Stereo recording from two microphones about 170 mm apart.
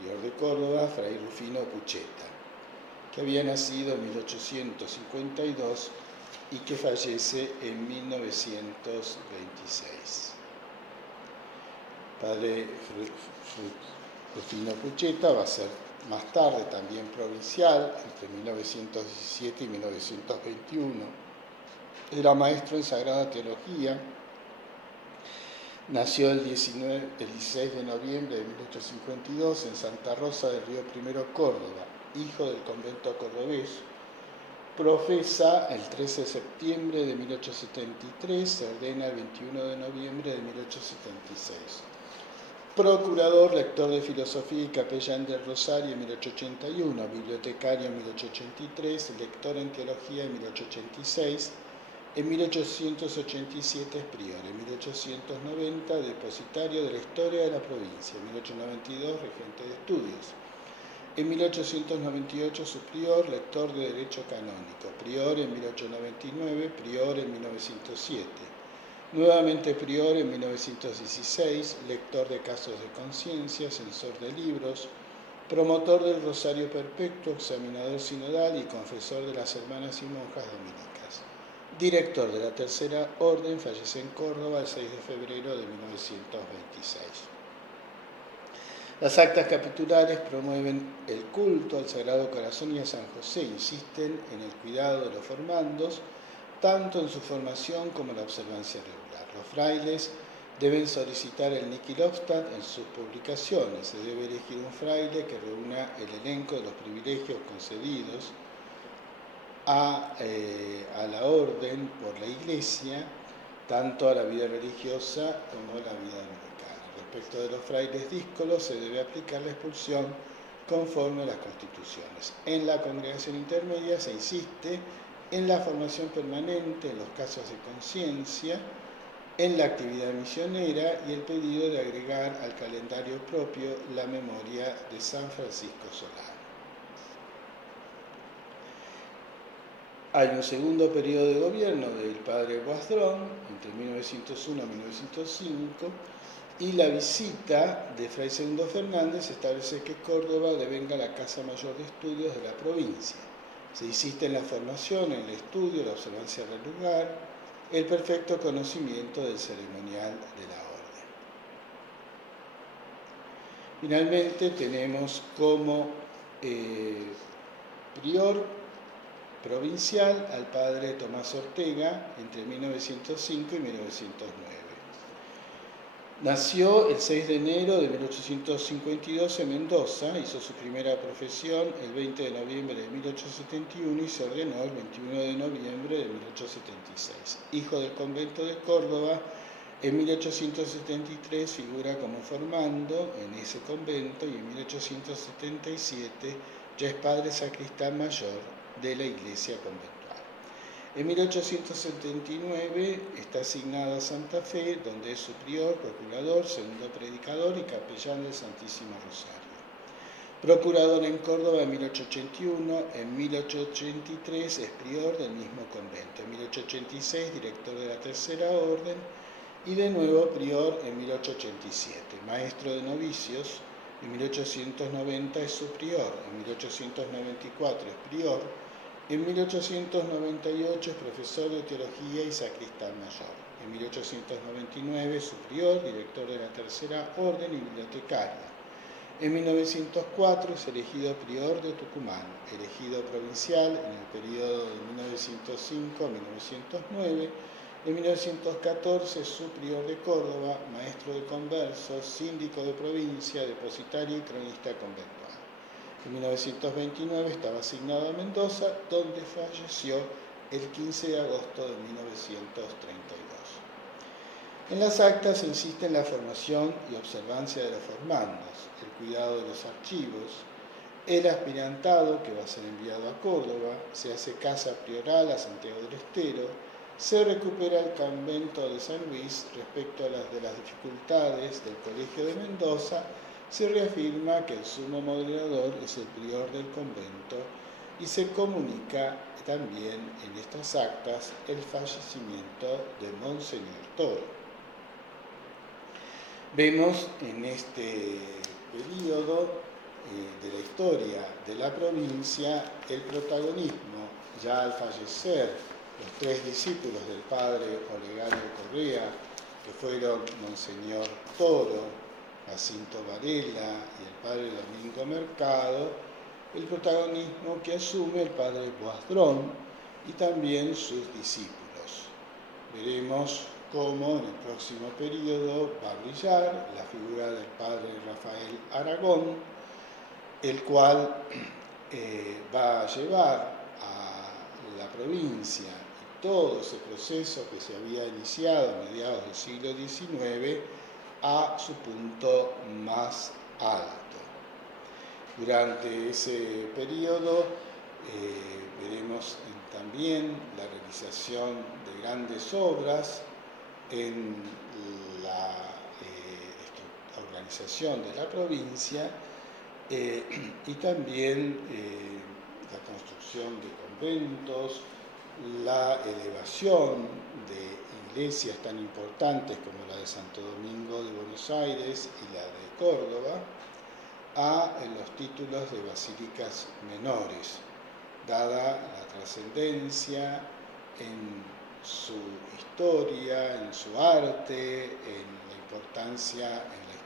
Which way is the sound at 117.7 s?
45° right (ahead or behind).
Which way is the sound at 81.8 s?
40° right (ahead or behind).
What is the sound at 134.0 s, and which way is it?
Speech, 45° right (ahead or behind).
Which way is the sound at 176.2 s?
45° right (ahead or behind).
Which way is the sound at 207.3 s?
45° right (ahead or behind).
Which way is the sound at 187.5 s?
45° right (ahead or behind).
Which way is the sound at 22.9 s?
35° right (ahead or behind).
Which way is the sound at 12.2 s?
40° right (ahead or behind).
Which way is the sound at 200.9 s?
45° right (ahead or behind).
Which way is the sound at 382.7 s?
40° right (ahead or behind).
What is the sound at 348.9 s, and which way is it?
Speech, 45° right (ahead or behind).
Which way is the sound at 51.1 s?
40° right (ahead or behind).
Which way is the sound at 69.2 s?
40° right (ahead or behind).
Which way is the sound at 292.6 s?
35° right (ahead or behind).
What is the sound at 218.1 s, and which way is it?
A man's voice, 45° right (ahead or behind).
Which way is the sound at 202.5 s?
45° right (ahead or behind).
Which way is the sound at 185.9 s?
40° right (ahead or behind).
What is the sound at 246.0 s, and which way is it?
Speech, 40° right (ahead or behind).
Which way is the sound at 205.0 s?
45° right (ahead or behind).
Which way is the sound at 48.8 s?
40° right (ahead or behind).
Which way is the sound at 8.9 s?
45° right (ahead or behind).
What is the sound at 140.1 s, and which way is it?
Speech, 45° right (ahead or behind).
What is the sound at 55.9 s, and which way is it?
Speech, 40° right (ahead or behind).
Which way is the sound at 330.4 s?
45° right (ahead or behind).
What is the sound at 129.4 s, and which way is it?
Speech, 45° right (ahead or behind).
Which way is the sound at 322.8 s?
40° right (ahead or behind).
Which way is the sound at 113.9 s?
40° right (ahead or behind).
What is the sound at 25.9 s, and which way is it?
Speech, 35° right (ahead or behind).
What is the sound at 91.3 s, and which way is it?
Speech, 40° right (ahead or behind).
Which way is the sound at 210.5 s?
45° right (ahead or behind).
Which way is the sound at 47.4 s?
35° right (ahead or behind).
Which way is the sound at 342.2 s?
45° right (ahead or behind).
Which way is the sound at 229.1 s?
45° right (ahead or behind).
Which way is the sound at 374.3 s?
45° right (ahead or behind).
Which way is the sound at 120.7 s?
45° right (ahead or behind).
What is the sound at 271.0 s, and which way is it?
Speech, 45° right (ahead or behind).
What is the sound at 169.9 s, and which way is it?
Speech, 45° right (ahead or behind).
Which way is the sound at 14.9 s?
35° right (ahead or behind).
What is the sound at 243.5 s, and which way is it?
Speech, 45° right (ahead or behind).